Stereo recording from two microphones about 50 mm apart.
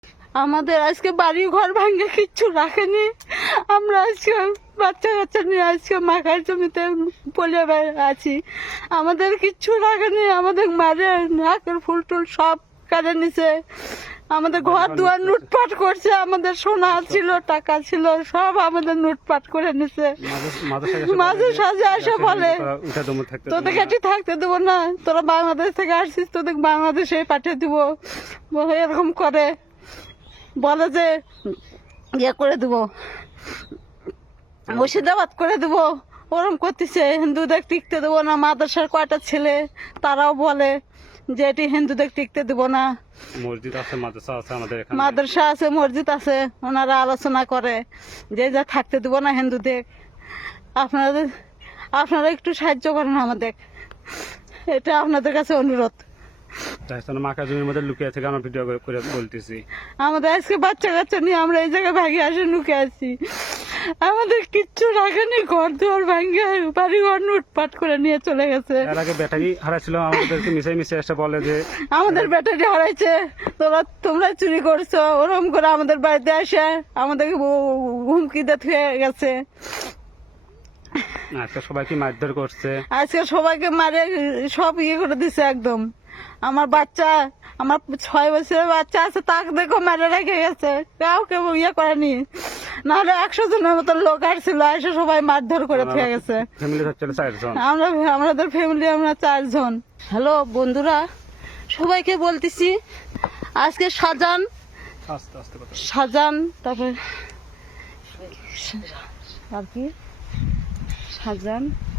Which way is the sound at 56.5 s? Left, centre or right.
Centre.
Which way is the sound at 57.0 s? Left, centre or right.
Centre.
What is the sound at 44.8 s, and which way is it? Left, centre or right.
A man's voice, centre.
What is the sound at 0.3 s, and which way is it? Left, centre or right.
A woman's voice, centre.